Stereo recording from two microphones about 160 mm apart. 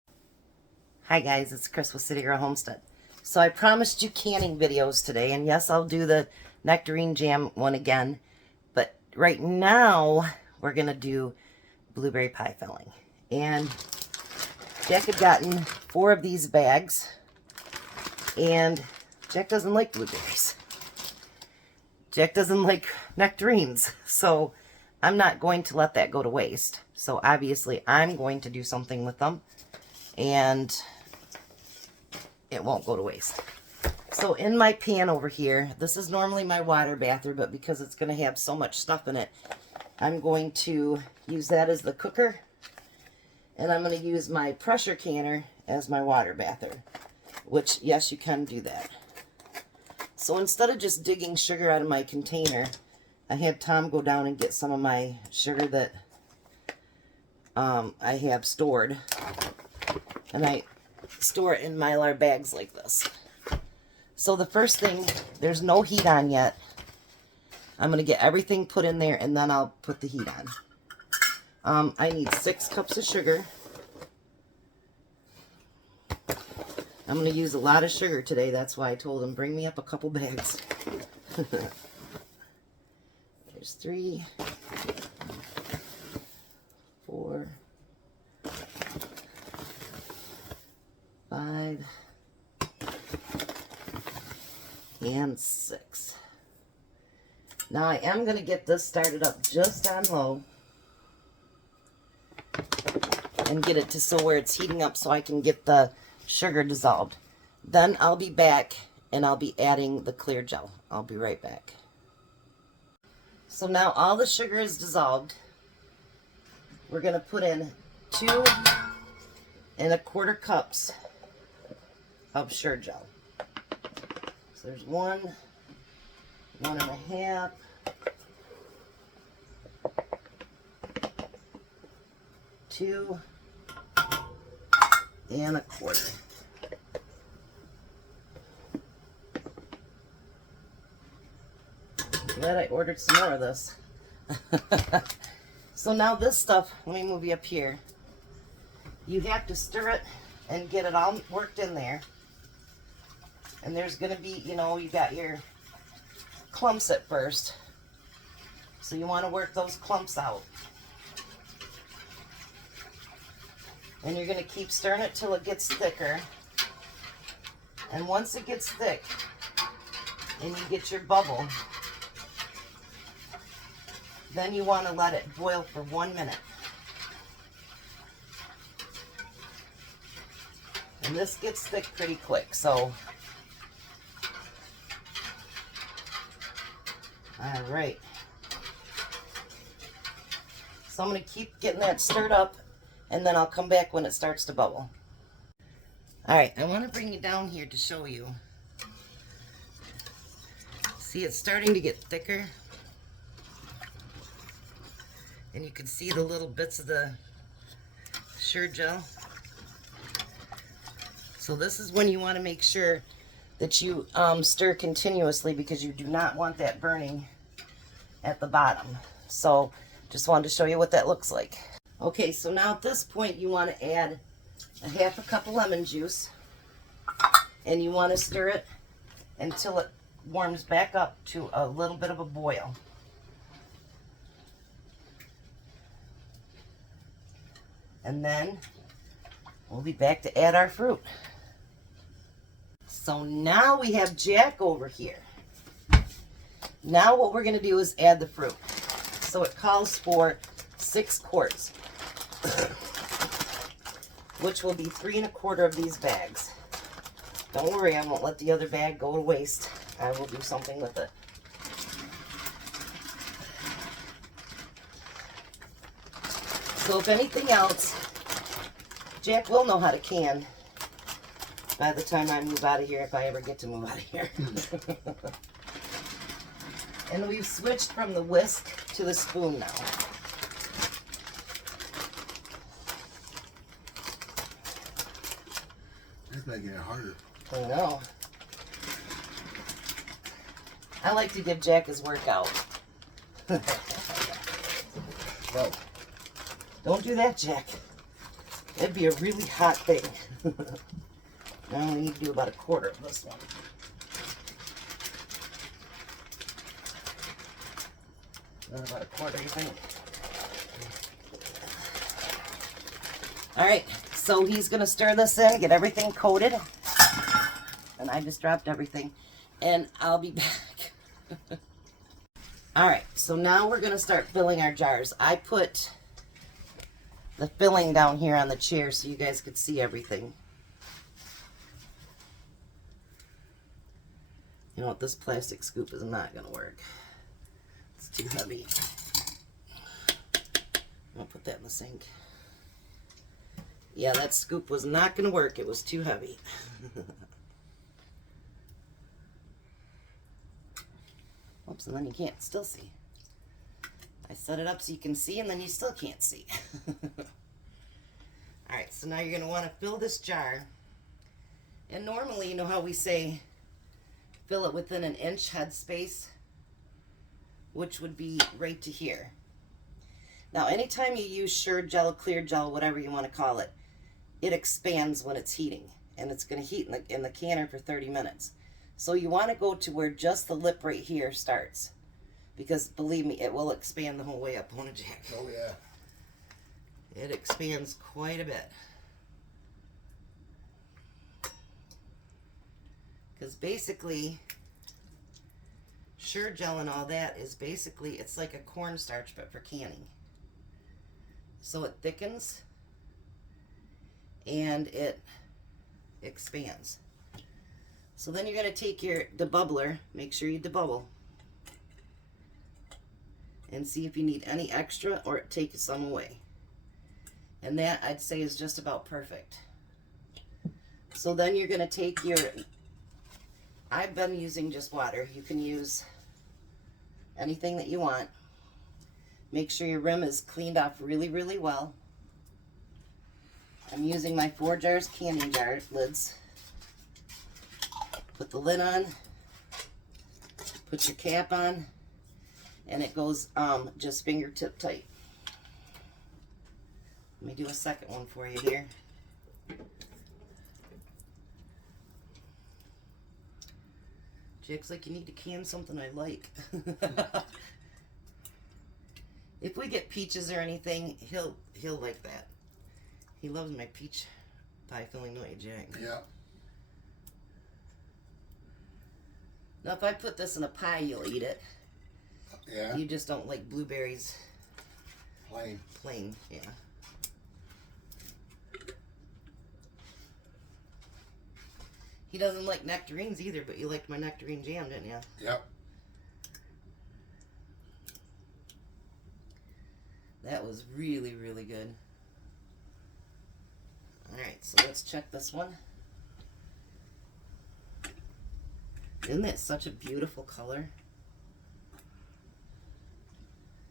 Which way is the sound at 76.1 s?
Centre (ahead or behind).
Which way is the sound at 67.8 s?
30° right (ahead or behind).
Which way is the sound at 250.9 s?
25° right (ahead or behind).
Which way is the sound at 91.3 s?
30° right (ahead or behind).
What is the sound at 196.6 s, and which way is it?
Speech, 70° right (ahead or behind).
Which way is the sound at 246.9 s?
25° right (ahead or behind).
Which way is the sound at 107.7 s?
25° right (ahead or behind).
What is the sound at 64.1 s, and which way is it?
Speech, 30° right (ahead or behind).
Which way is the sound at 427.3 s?
40° right (ahead or behind).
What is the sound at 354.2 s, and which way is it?
Speech, 50° right (ahead or behind).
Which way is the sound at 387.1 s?
55° right (ahead or behind).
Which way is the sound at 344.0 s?
35° right (ahead or behind).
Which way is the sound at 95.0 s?
30° right (ahead or behind).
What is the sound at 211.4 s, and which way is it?
Speech, 65° right (ahead or behind).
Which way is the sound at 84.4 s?
5° left (ahead or behind).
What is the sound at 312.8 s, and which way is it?
Sewing machine, 10° right (ahead or behind).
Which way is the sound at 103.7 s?
40° right (ahead or behind).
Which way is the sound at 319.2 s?
30° right (ahead or behind).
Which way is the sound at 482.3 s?
55° right (ahead or behind).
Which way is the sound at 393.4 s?
55° right (ahead or behind).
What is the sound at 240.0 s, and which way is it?
Speech, 15° right (ahead or behind).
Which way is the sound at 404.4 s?
55° right (ahead or behind).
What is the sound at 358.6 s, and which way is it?
Speech, 55° right (ahead or behind).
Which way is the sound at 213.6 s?
25° right (ahead or behind).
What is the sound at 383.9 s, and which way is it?
Speech, 50° right (ahead or behind).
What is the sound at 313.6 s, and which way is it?
Speech, 30° right (ahead or behind).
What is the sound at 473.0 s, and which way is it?
Speech, 55° right (ahead or behind).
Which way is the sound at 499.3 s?
50° right (ahead or behind).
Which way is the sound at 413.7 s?
45° right (ahead or behind).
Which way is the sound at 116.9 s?
20° right (ahead or behind).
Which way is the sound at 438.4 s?
40° right (ahead or behind).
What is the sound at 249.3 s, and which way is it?
Speech, 25° right (ahead or behind).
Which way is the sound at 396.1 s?
55° right (ahead or behind).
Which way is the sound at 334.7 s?
30° right (ahead or behind).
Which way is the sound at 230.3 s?
10° right (ahead or behind).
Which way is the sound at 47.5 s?
35° right (ahead or behind).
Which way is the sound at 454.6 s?
60° right (ahead or behind).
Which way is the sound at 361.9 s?
55° right (ahead or behind).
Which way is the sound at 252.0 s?
5° right (ahead or behind).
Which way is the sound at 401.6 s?
55° right (ahead or behind).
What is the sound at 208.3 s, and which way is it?
Speech, 75° right (ahead or behind).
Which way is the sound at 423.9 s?
45° right (ahead or behind).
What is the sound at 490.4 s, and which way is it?
Speech, 55° right (ahead or behind).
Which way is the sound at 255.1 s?
20° right (ahead or behind).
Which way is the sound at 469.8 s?
55° right (ahead or behind).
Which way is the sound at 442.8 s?
45° right (ahead or behind).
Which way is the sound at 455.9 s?
55° right (ahead or behind).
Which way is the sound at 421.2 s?
45° right (ahead or behind).